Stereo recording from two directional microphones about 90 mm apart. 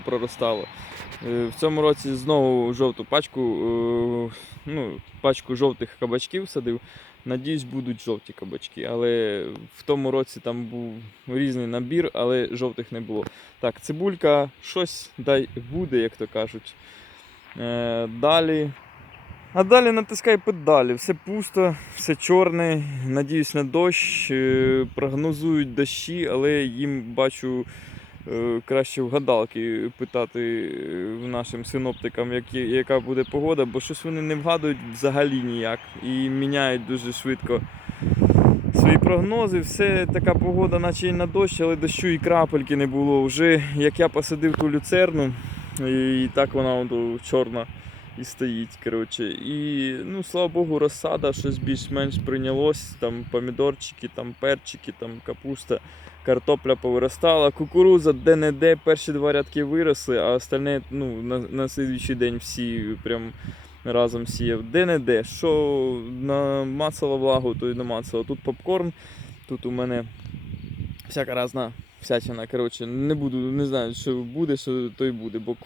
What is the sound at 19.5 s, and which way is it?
Speech, 30° right (ahead or behind).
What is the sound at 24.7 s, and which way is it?
Speech, 40° right (ahead or behind).